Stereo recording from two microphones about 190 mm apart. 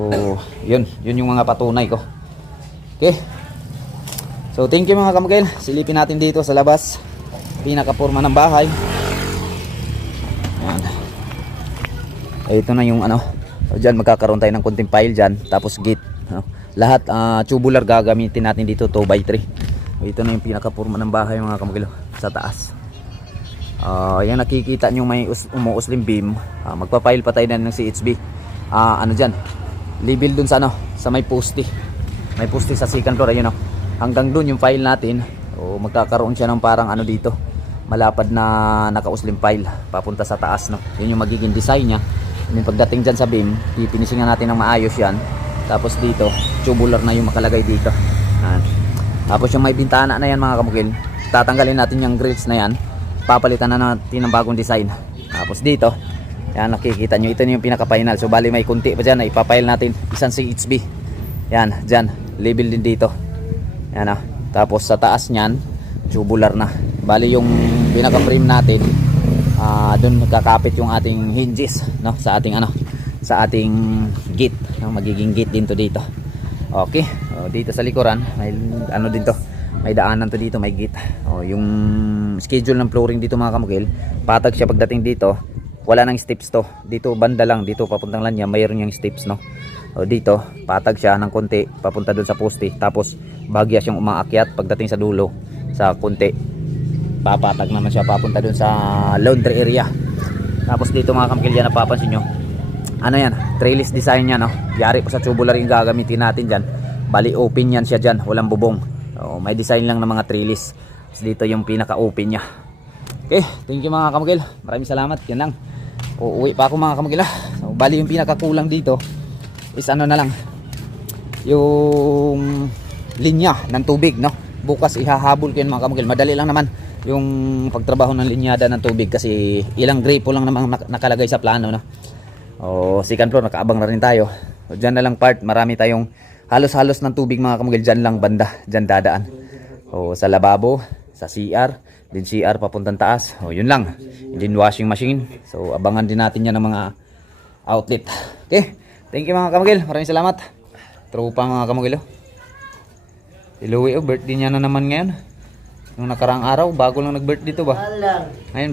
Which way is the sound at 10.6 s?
20° left (ahead or behind).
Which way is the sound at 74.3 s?
35° left (ahead or behind).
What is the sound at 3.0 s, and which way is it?
Speech, 20° left (ahead or behind).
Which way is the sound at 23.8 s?
10° left (ahead or behind).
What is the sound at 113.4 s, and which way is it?
Speech, 20° left (ahead or behind).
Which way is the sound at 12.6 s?
5° left (ahead or behind).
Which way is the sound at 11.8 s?
10° left (ahead or behind).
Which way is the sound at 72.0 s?
25° left (ahead or behind).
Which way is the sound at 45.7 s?
25° left (ahead or behind).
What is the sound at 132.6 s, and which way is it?
Speech, centre (ahead or behind).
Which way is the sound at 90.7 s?
10° left (ahead or behind).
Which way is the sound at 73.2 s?
15° left (ahead or behind).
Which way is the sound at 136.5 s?
15° left (ahead or behind).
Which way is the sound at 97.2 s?
30° left (ahead or behind).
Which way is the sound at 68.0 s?
20° left (ahead or behind).